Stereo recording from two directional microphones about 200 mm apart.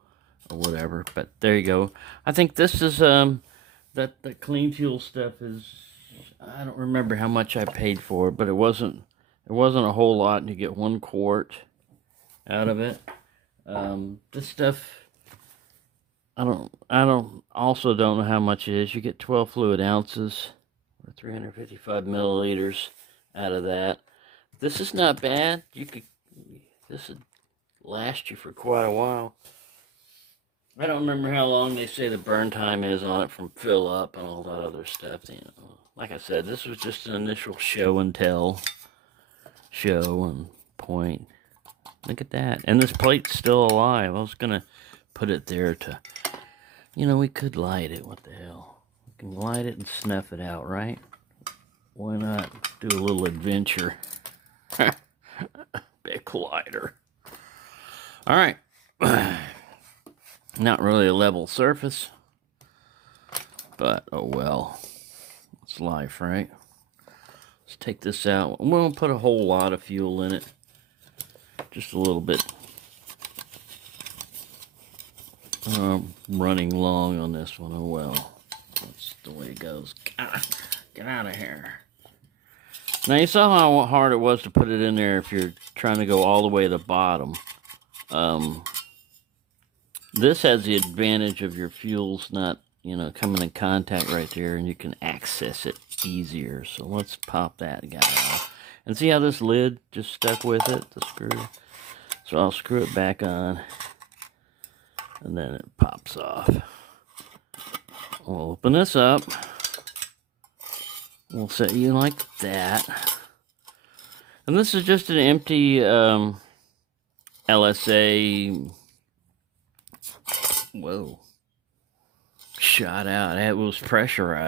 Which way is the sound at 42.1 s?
45° right (ahead or behind).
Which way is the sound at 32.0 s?
65° right (ahead or behind).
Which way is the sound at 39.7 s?
55° right (ahead or behind).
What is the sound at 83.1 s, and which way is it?
Speech, 40° right (ahead or behind).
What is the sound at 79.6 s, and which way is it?
Cutlery, 60° right (ahead or behind).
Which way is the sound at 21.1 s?
30° right (ahead or behind).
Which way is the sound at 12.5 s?
60° right (ahead or behind).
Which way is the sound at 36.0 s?
40° right (ahead or behind).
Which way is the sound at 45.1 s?
65° right (ahead or behind).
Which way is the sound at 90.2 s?
35° right (ahead or behind).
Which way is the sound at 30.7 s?
50° right (ahead or behind).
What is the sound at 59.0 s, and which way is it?
Speech, 60° right (ahead or behind).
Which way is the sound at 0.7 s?
60° right (ahead or behind).